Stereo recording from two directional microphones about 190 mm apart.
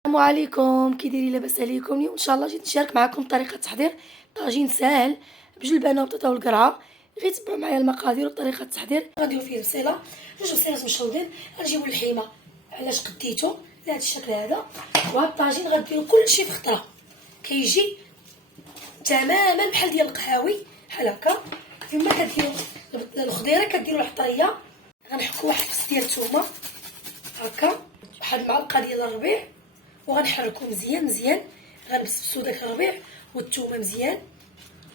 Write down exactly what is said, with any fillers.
السلام عليكم، كي دايرين لاباس عليكم؟ اليوم ان شاء الله جيت نشارك معكم طريقه تحضير طاجين ساهل بجلبانه وبطاطا والقرعه. غير تبعوا معايا المقادير وطريقه التحضير. غنديروا فيه بصيله، جوج بصيلات مشروطين، غنجيبوا اللحيمه علاش قديتو بهذا الشكل هذا، وهذا الطاجين غديروا كلشي في خطره كيجي تماما بحال ديال القهاوي بحال هكا. فيما كديروا الخضيره كديروا العطريه، غنحكوا واحد فص ديال الثومه هكا، واحد معلقه ديال الربيع، وغنحركو مزيان مزيان. غنبسبسو داك الربيع والثومه مزيان،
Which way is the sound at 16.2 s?
55° left (ahead or behind).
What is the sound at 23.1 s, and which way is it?
A woman's voice, 50° left (ahead or behind).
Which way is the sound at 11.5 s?
45° left (ahead or behind).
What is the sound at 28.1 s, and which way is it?
A woman's voice, 55° left (ahead or behind).